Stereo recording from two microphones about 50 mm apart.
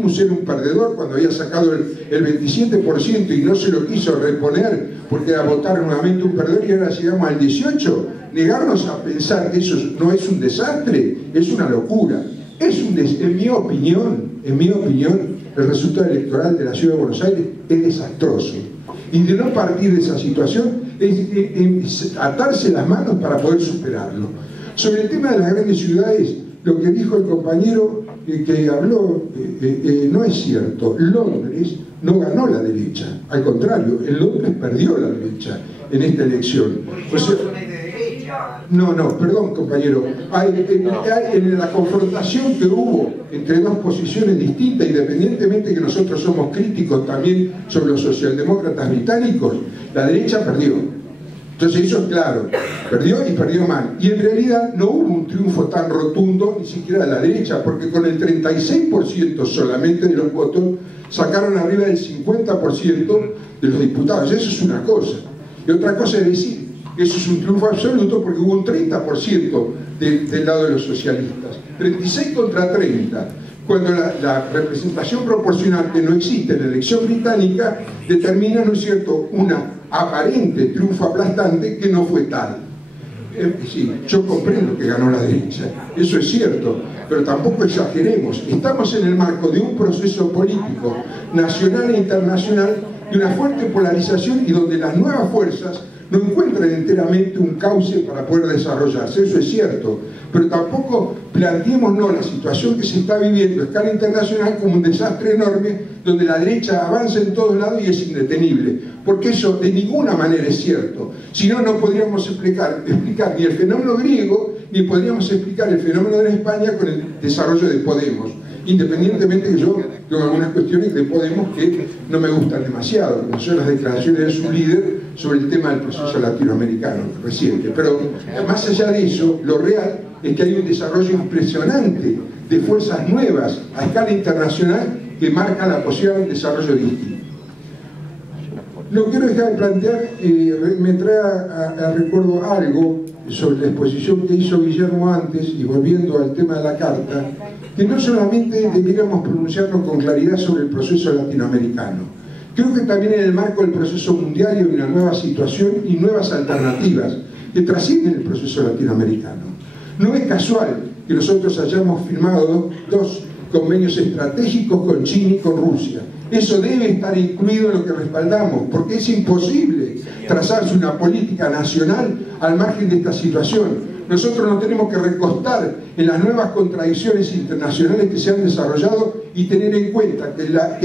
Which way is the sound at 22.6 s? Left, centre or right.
Left.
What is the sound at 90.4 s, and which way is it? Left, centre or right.
A man's voice, left.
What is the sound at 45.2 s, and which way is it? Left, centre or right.
A man's voice, left.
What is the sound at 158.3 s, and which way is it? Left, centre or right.
A man's voice, left.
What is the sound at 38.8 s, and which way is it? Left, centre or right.
Speech, left.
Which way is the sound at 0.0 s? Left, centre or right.
Left.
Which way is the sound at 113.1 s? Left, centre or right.
Left.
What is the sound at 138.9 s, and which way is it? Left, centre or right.
A man's voice, left.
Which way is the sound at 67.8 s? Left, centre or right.
Left.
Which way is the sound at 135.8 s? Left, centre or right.
Left.